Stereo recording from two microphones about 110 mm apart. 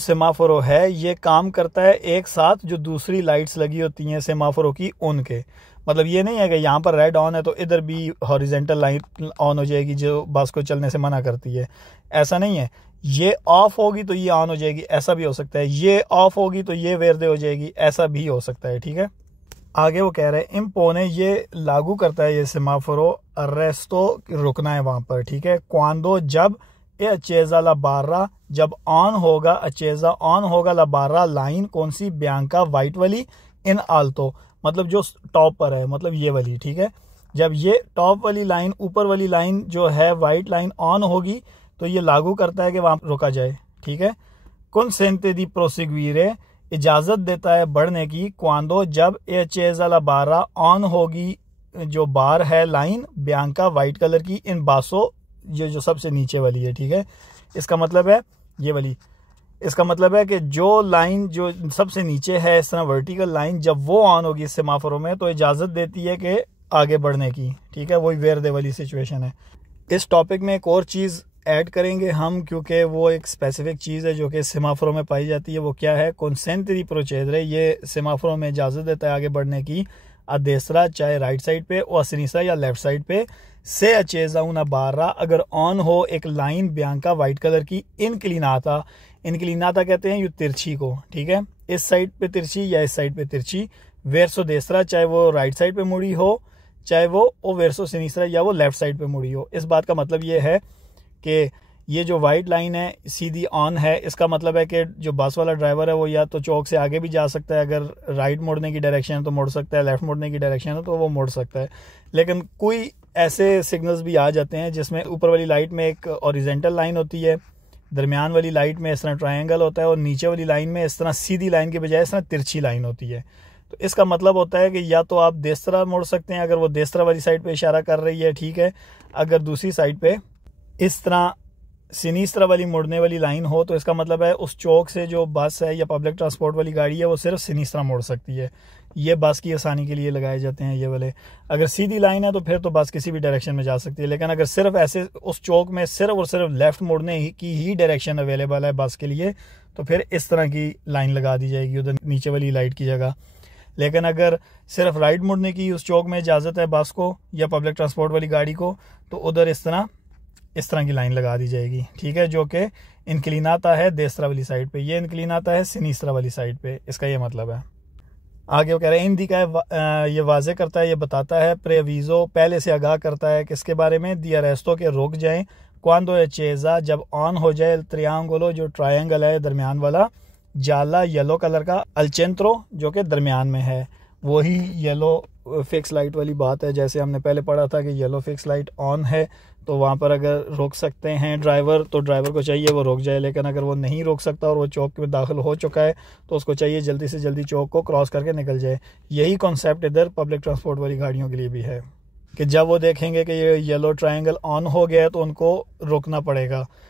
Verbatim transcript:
सेमाफोरो है ये काम करता है एक साथ जो दूसरी लाइट्स लगी होती हैं सेमाफोरो की उनके, मतलब ये नहीं है कि यहाँ पर रेड ऑन है तो इधर भी हॉरिजेंटल लाइट ऑन हो जाएगी जो बस को चलने से मना करती है, ऐसा नहीं है। ये ऑफ होगी तो ये ऑन हो जाएगी, ऐसा भी हो सकता है। ये ऑफ होगी तो ये वेरदे हो जाएगी, ऐसा भी हो सकता है, ठीक है। आगे वो कह रहे हैं इम्पोने ये लागू करता है ये सेमाफोरो रेस्टो रुकना है वहां पर, ठीक है। क्वांडो जब ए अचेजा ला बारह जब ऑन होगा, अचेजा ऑन होगा, ला बारह लाइन कौन सी, ब्यांका वाइट वाली, इन आल्तो मतलब जो टॉप पर है, मतलब ये वाली, ठीक है। जब ये टॉप वाली लाइन ऊपर वाली लाइन जो है वाइट लाइन ऑन होगी तो ये लागू करता है कि वहां रुका जाए, ठीक है। कंसेंटे दी प्रोसिग्वीरे इजाजत देता है बढ़ने की, क्वांडो जब ए चेजा ला बारह ऑन होगी जो बार है लाइन ब्यांका वाइट कलर की, इन बासो ये जो सबसे नीचे वाली है, ठीक है। इसका मतलब है ये वाली, इसका मतलब है कि जो लाइन जो सबसे नीचे है इस तरह वर्टिकल लाइन जब वो ऑन होगी इस सेमाफोरो में तो इजाजत देती है कि आगे बढ़ने की, ठीक है। वही वेरदे वाली सिचुएशन है। इस टॉपिक में एक और चीज ऐड करेंगे हम, क्योंकि वो एक स्पेसिफिक चीज़ है जो कि सेमाफोरो में पाई जाती है। वो क्या है, कंसेंटे दी प्रोचेदरे, ये सेमाफोरो में इजाज़त देता है आगे बढ़ने की, अदेसरा चाहे राइट साइड पे और सिनीसा या लेफ्ट साइड पे, से अचेजा उना बारह अगर ऑन हो एक लाइन ब्यांका वाइट कलर की, इनक्लिनाता, इनक्लिनाता कहते हैं यू तिरछी को, ठीक है। इस साइड पे तिरछी या इस साइड पे तिरछी, वेरसो देसरा चाहे वो राइट साइड पे मुड़ी हो चाहे वो ओ वेरसो सिनीसरा या वो लेफ्ट साइड पे मुड़ी हो। इस बात का मतलब ये है कि ये जो वाइट लाइन है सीधी ऑन है, इसका मतलब है कि जो बस वाला ड्राइवर है वो या तो चौक से आगे भी जा सकता है, अगर राइट मोड़ने की डायरेक्शन है तो मुड़ सकता है, लेफ्ट मोड़ने की डायरेक्शन है तो वो मुड़ सकता है। लेकिन कोई ऐसे सिग्नल्स भी आ जाते हैं जिसमें ऊपर वाली लाइट में एक हॉरिजॉन्टल लाइन होती है, दरमियान वाली लाइट में इस तरह ट्रायंगल होता है और नीचे वाली लाइन में इस तरह सीधी लाइन के बजाय इस तरह तिरछी लाइन होती है। तो इसका मतलब होता है कि या तो आप देसरा मुड़ सकते हैं अगर वो देसरा वाली साइड पे इशारा कर रही है, ठीक है। अगर दूसरी साइड पे इस तरह सिनीस्tra वाली मुड़ने वाली लाइन हो तो इसका मतलब है उस चौक से जो बस है या पब्लिक ट्रांसपोर्ट वाली गाड़ी है वो सिर्फ सिनीस्tra मुड़ सकती है। ये बस की आसानी के लिए लगाए जाते हैं ये वाले। अगर सीधी लाइन है तो फिर तो बस किसी भी डायरेक्शन में जा सकती है, लेकिन अगर सिर्फ ऐसे उस चौक में सिर्फ और सिर्फ लेफ्ट मुड़ने की ही डायरेक्शन अवेलेबल है बस के लिए तो फिर इस तरह की लाइन लगा दी जाएगी उधर नीचे वाली लाइट की जगह। लेकिन अगर सिर्फ राइट मुड़ने की उस चौक में इजाज़त है बस को या पब्लिक ट्रांसपोर्ट वाली गाड़ी को तो उधर इस तरह इस तरह की लाइन लगा दी जाएगी, ठीक है, जो कि इनक्लिनाता है देसरा वाली साइड पे, ये इनक्लिनाता है सिनीस्tra वाली साइड पे, इसका ये मतलब है। आगे वो कह रहे हैं इंदी का है, ये वाजे करता है, ये बताता है, प्रेवीजो पहले से आगाह करता है किसके बारे में, दी अरेस्टो के रुक जाएं, क्वांडो एचेजा जब ऑन हो जाए, त्रियांगुलो जो ट्रायंगल है दरमियान वाला, जाला येलो कलर का, अलचेंत्रो जो कि दरमियान में है, वही येलो फिक्स लाइट वाली बात है जैसे हमने पहले पढ़ा था कि येलो फिक्स लाइट ऑन है तो वहाँ पर अगर रोक सकते हैं ड्राइवर तो ड्राइवर को चाहिए वो रोक जाए, लेकिन अगर वो नहीं रोक सकता और वो चौक में दाखिल हो चुका है तो उसको चाहिए जल्दी से जल्दी चौक को क्रॉस करके निकल जाए। यही कॉन्सेप्ट इधर पब्लिक ट्रांसपोर्ट वाली गाड़ियों के लिए भी है कि जब वो देखेंगे कि ये येलो ट्रायंगल ऑन हो गया है तो उनको रोकना पड़ेगा।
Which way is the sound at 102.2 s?
45° left (ahead or behind).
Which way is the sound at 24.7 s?
25° left (ahead or behind).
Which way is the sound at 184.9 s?
15° left (ahead or behind).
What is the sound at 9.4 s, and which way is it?
Speech, 5° left (ahead or behind).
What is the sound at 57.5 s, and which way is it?
Speech, 35° left (ahead or behind).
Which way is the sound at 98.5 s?
20° left (ahead or behind).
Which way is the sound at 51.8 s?
40° left (ahead or behind).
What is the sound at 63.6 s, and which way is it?
A man's voice, 5° left (ahead or behind).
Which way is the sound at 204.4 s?
10° left (ahead or behind).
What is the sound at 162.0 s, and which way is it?
Speech, centre (ahead or behind).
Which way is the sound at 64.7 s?
20° left (ahead or behind).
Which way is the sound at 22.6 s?
10° left (ahead or behind).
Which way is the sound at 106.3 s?
15° left (ahead or behind).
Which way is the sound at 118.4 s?
Centre (ahead or behind).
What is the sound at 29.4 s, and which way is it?
A man's voice, 45° left (ahead or behind).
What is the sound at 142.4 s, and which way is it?
Speech, 5° left (ahead or behind).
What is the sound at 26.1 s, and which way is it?
A man's voice, 45° left (ahead or behind).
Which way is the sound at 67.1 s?
40° left (ahead or behind).